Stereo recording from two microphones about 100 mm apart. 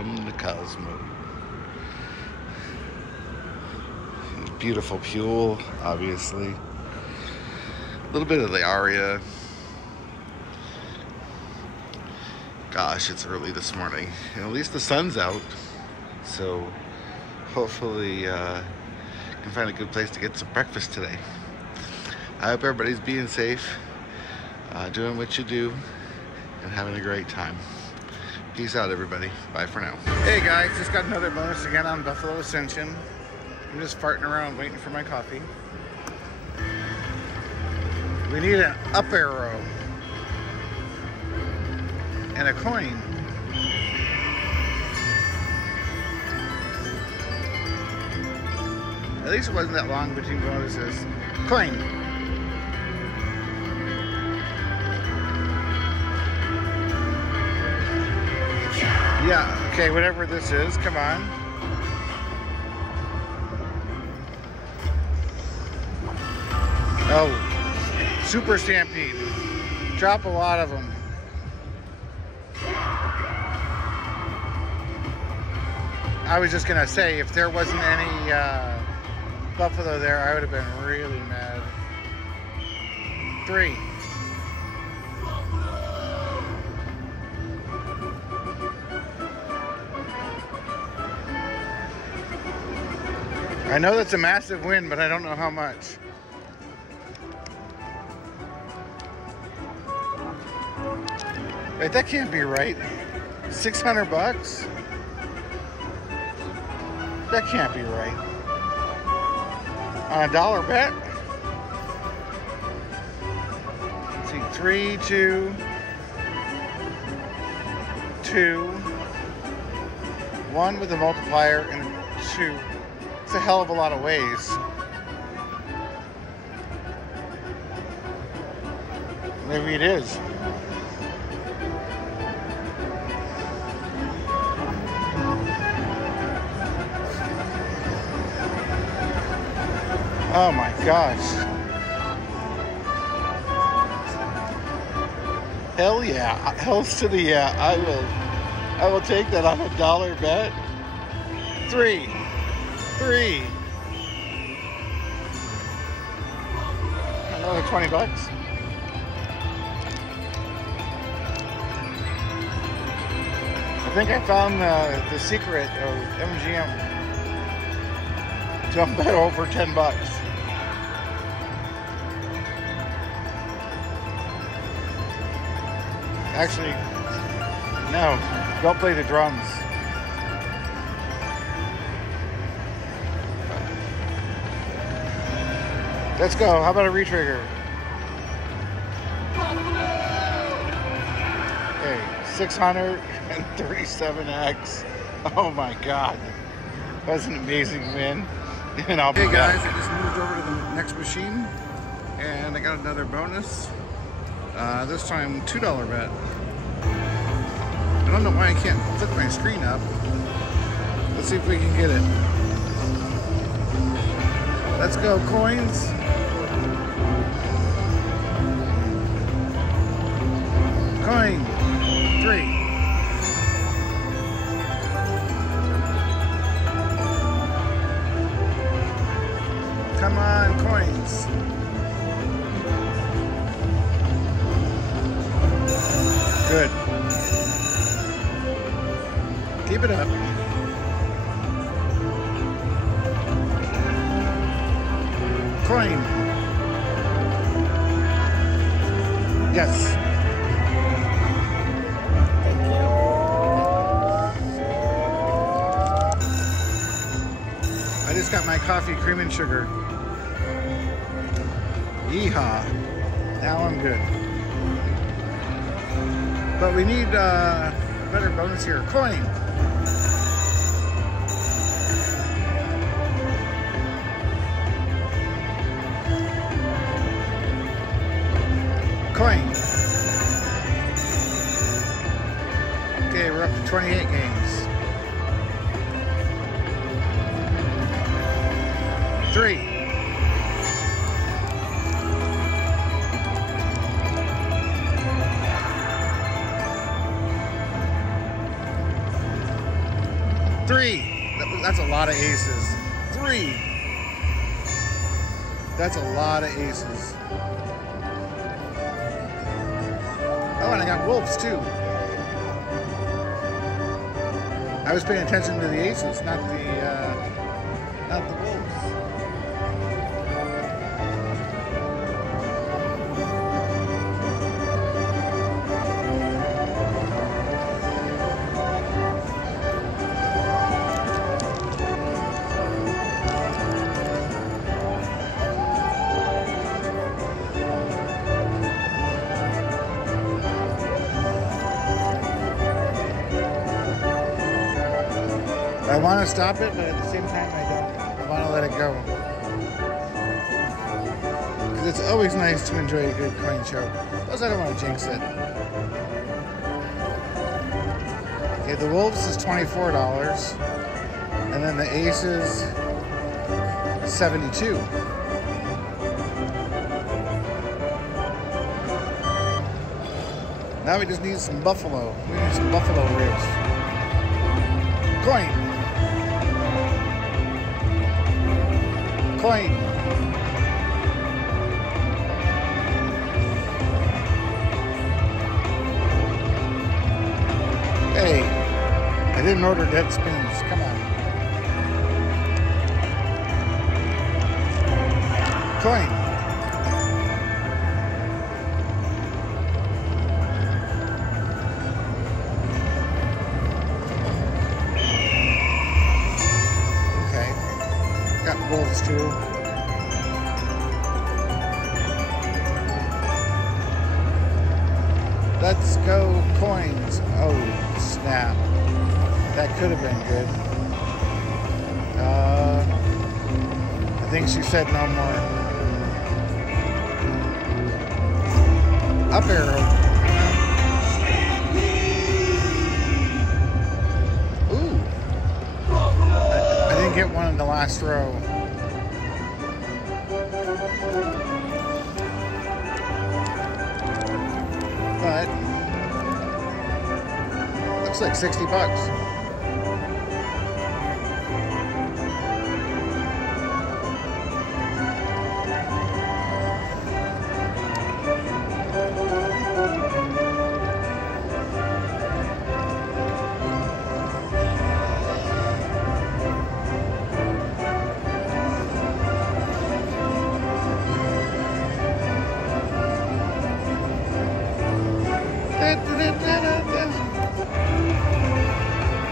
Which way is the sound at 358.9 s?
5° left (ahead or behind).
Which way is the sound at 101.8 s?
15° right (ahead or behind).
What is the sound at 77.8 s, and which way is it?
Speech, 5° left (ahead or behind).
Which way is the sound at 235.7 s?
25° right (ahead or behind).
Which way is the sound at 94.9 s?
10° right (ahead or behind).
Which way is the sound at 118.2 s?
Centre (ahead or behind).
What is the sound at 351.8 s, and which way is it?
Speech, 5° left (ahead or behind).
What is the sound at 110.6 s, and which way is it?
Speech, 10° left (ahead or behind).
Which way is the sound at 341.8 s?
25° right (ahead or behind).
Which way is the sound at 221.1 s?
10° left (ahead or behind).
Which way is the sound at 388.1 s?
10° left (ahead or behind).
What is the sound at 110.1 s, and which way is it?
Speech, 5° right (ahead or behind).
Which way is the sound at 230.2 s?
10° left (ahead or behind).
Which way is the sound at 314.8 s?
5° left (ahead or behind).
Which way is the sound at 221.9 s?
50° left (ahead or behind).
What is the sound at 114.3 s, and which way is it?
Speech, 15° left (ahead or behind).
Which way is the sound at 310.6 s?
10° left (ahead or behind).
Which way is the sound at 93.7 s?
Centre (ahead or behind).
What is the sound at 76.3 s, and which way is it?
Speech, centre (ahead or behind).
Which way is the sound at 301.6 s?
10° left (ahead or behind).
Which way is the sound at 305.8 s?
5° left (ahead or behind).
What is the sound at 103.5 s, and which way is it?
Speech, 20° right (ahead or behind).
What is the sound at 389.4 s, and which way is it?
Speech, 5° left (ahead or behind).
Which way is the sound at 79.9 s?
Centre (ahead or behind).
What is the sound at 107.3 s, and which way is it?
Speech, 10° left (ahead or behind).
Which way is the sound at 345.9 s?
5° left (ahead or behind).